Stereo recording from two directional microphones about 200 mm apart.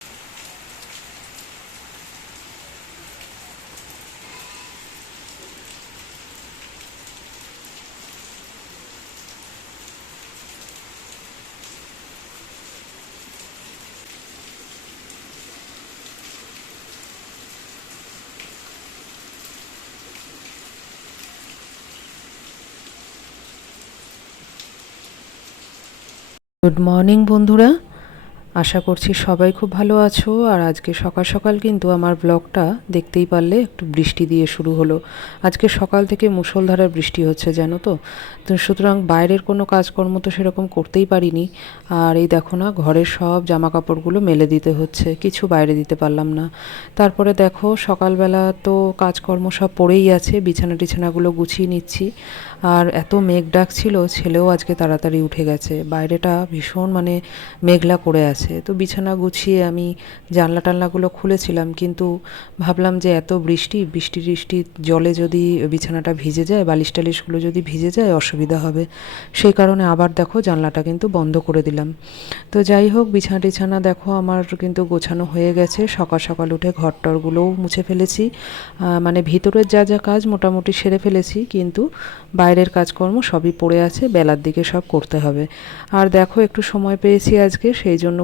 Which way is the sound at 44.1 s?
40° left (ahead or behind).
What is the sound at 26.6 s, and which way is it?
Speech, 40° left (ahead or behind).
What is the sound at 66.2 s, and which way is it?
Speech, 35° left (ahead or behind).